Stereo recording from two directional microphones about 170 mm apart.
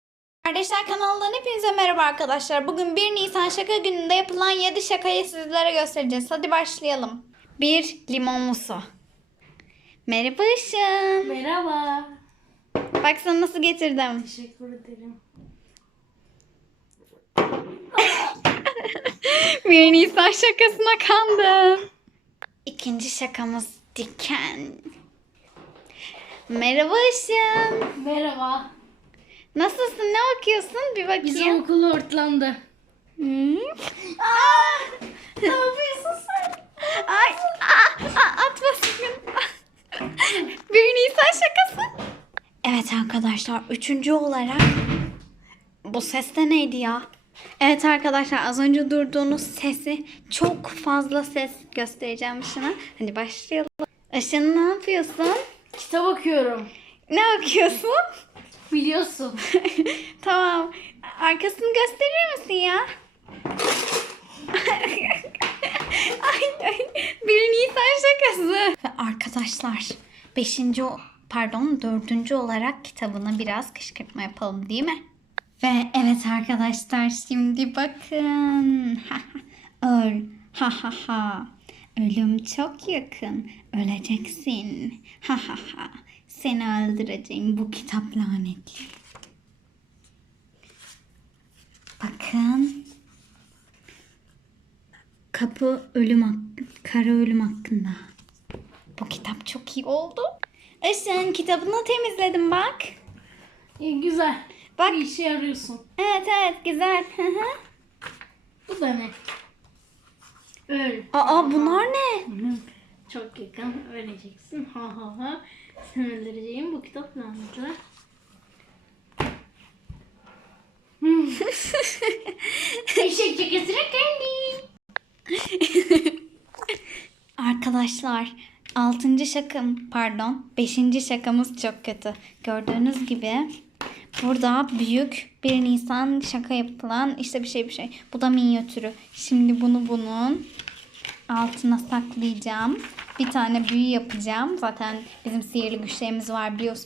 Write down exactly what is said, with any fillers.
Kardeşler kanalından hepinize merhaba arkadaşlar. Bugün bir Nisan şaka gününde yapılan yedi şakayı sizlere göstereceğiz. Hadi başlayalım. bir Limonlu su. Merhaba Işın. Merhaba. Bak sana nasıl getirdim. Teşekkür ederim. bir Nisan şakasına kandım. İkinci şakamız diken. Merhaba Işın. Merhaba. Nasılsın? Ne okuyorsun? Bir bakayım. Bizim okul hortlandı. Hmm. Aa, ne yapıyorsun sen? Ay, aa, aa, atma sakın. bir Nisan şakası. Evet arkadaşlar, üçüncü olarak bu ses de neydi ya? Evet arkadaşlar, az önce durduğunuz sesi çok fazla ses göstereceğim Işın'a. Hadi başlayalım. Işın ne yapıyorsun? Kitap okuyorum. Ne okuyorsun? Biliyorsun. Tamam. Arkasını gösterir misin ya? ay, ay. bir Nisan şakası. Ve arkadaşlar beşinci pardon dördüncü olarak kitabına biraz kışkırtma yapalım değil mi? Ve evet arkadaşlar şimdi bakın. Öl. Ha ha ha. Ölüm çok yakın. Öleceksin. Ha ha ha. Seni öldüreceğim, bu kitap lanetli. Bakın. Kapı ölüm kara ölüm hakkında. Bu kitap çok iyi oldu. Işın kitabını temizledim bak. İyi, güzel. Bak. Bir işe yarıyorsun. Evet evet güzel. Bu da ne? Öl. Aa bunlar ne? Çok yakın öleceksin. Ha ha ha. Sen öldüreceğim, bu kitap lanetli. Eşek şakasına geldim. Arkadaşlar altıncı şakam pardon beşinci şakamız çok kötü. Gördüğünüz gibi burada büyük bir Nisan şaka yapılan işte bir şey bir şey. Bu da minyatürü. Şimdi bunu bunun altına saklayacağım. Bir tane büyü yapacağım. Zaten bizim sihirli güçlerimiz var biliyorsunuz.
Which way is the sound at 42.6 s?
Centre (ahead or behind).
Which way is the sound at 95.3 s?
Centre (ahead or behind).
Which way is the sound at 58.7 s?
10° left (ahead or behind).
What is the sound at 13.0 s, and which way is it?
Speech, 5° right (ahead or behind).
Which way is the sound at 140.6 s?
40° left (ahead or behind).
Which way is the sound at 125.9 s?
5° left (ahead or behind).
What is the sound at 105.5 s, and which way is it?
Speech, 5° right (ahead or behind).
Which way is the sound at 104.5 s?
5° right (ahead or behind).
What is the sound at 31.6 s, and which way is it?
Speech, 70° right (ahead or behind).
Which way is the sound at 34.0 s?
20° right (ahead or behind).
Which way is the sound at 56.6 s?
Centre (ahead or behind).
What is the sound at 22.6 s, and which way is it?
A woman's voice, centre (ahead or behind).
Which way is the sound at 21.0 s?
Centre (ahead or behind).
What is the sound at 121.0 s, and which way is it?
Speech, 5° right (ahead or behind).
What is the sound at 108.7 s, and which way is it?
Speech, 35° right (ahead or behind).